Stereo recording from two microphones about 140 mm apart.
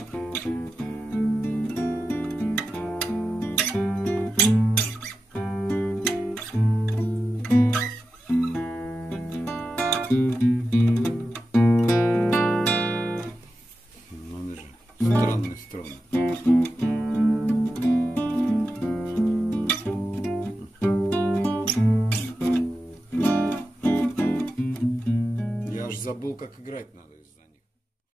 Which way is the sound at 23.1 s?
10° left (ahead or behind).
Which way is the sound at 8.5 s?
10° left (ahead or behind).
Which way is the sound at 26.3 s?
75° left (ahead or behind).